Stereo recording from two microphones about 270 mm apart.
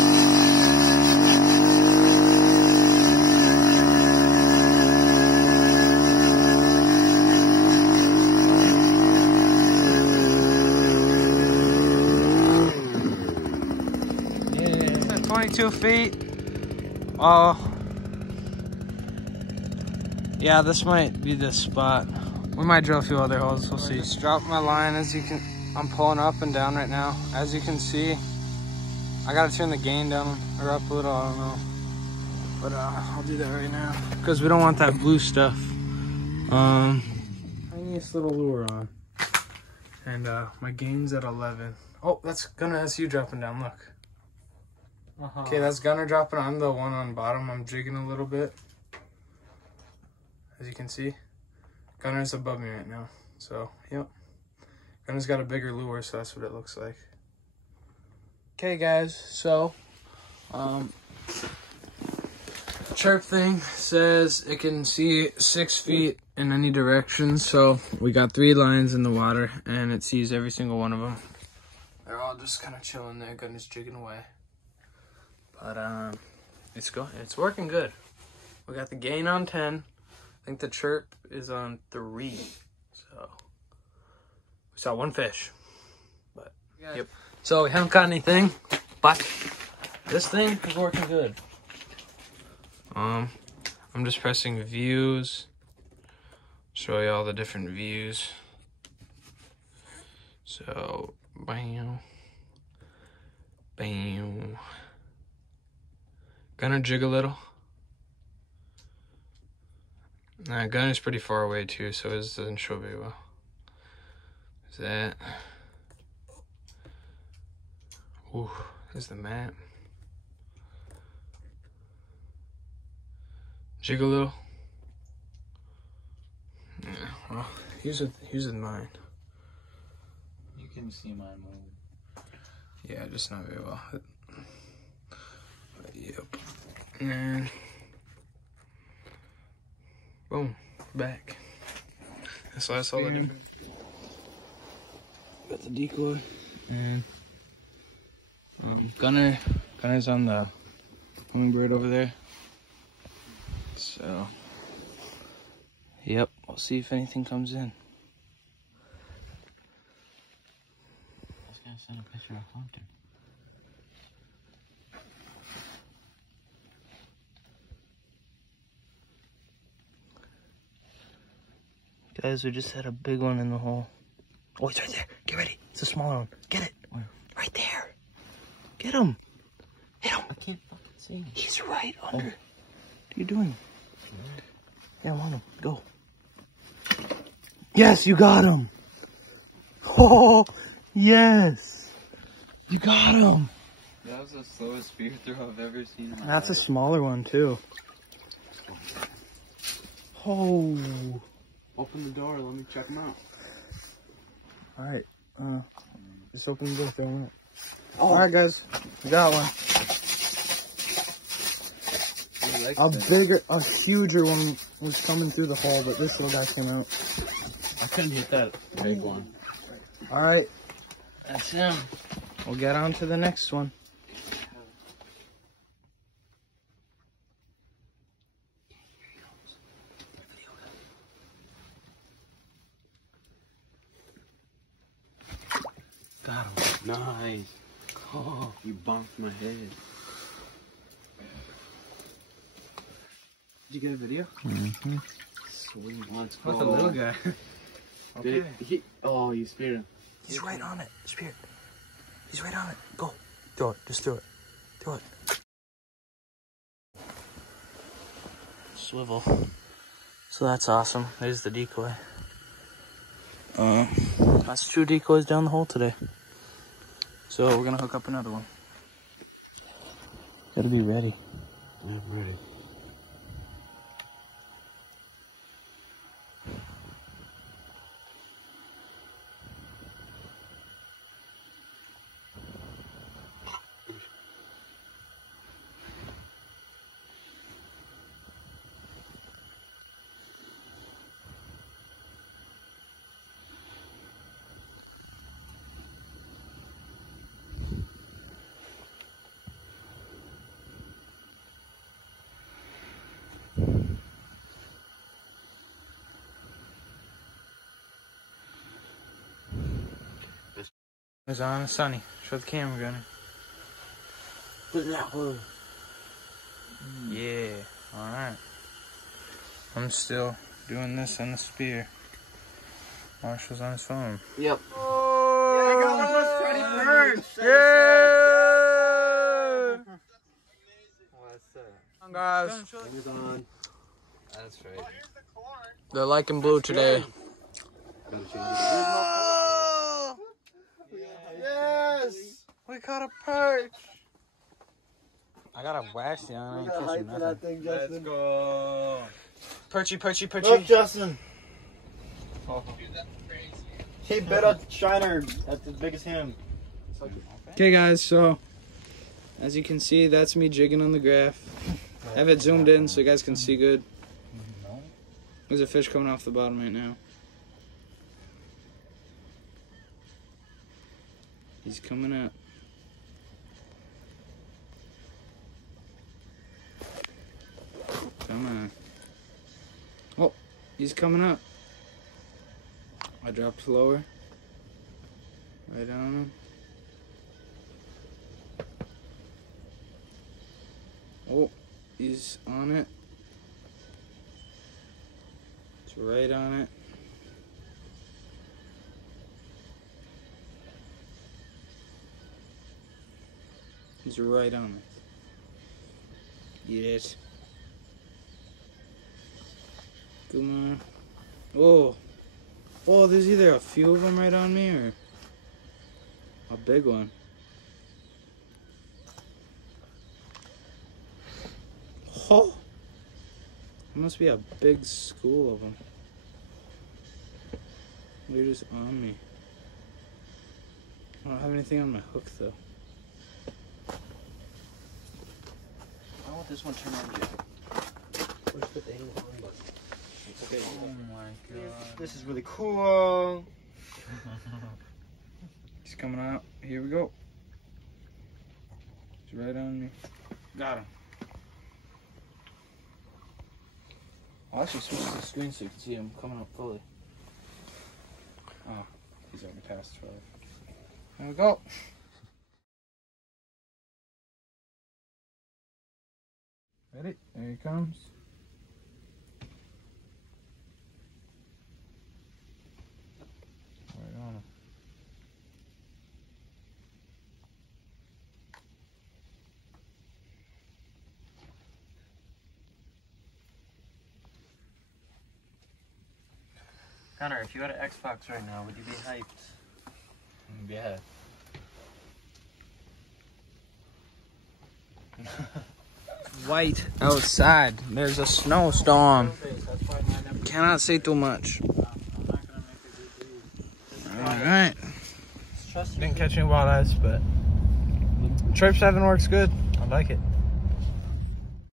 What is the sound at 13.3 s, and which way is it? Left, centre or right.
Vehicle, left.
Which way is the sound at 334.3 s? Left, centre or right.
Centre.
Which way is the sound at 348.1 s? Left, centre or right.
Right.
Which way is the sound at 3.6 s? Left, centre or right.
Centre.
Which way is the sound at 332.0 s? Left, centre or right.
Centre.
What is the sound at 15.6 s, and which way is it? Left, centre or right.
Speech, centre.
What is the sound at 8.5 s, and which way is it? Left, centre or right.
Vehicle, centre.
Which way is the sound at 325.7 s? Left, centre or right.
Centre.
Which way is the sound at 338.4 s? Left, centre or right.
Centre.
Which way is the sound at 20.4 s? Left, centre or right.
Left.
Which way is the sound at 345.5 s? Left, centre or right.
Centre.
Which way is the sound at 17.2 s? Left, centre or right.
Centre.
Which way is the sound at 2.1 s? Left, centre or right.
Centre.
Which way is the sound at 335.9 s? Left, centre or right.
Centre.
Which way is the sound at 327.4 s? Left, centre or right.
Centre.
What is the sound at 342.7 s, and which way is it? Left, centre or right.
Speech, centre.